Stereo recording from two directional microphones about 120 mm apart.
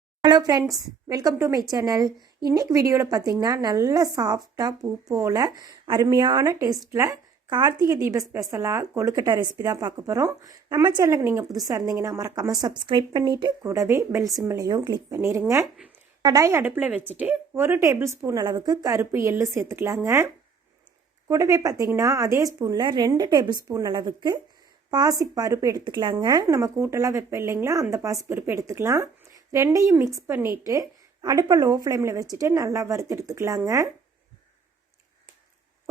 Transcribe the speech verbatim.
Hello friends, welcome to my channel. இன்றைக்கி வீடியோவில் பார்த்திங்கன்னா நல்ல சாஃப்டாக பூ போல் அருமையான டேஸ்ட்டில் கார்த்திகை தீப ஸ்பெஷலாக கொழுக்கட்டை ரெசிபி தான் பார்க்க போகிறோம். நம்ம சேனலுக்கு நீங்கள் புதுசாக இருந்தீங்கன்னா மறக்காமல் சப்ஸ்கிரைப் பண்ணிவிட்டு கூடவே பெல் சிம்பிளையும் கிளிக் பண்ணிடுங்க. கடாய் அடுப்பில் வச்சுட்டு ஒரு டேபிள் ஸ்பூன் அளவுக்கு கருப்பு எள்ளு சேர்த்துக்கலாங்க. கூடவே பார்த்திங்கன்னா அதே ஸ்பூனில் ரெண்டு டேபிள் ஸ்பூன் அளவுக்கு பாசி பருப்பு எடுத்துக்கலாங்க. நம்ம கூட்டெல்லாம் வைப்போம் இல்லைங்களா, அந்த பாசி பருப்பு எடுத்துக்கலாம். ரெண்டையும் மிக்ஸ் பண்ணிவிட்டு அடுப்பை லோ ஃப்ளேமில் வச்சுட்டு நல்லா வறுத்து எடுத்துக்கலாங்க.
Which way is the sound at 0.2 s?
35° right (ahead or behind).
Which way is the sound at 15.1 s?
25° right (ahead or behind).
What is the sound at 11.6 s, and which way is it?
A woman's voice, 30° right (ahead or behind).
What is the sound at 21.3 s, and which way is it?
Speech, 25° right (ahead or behind).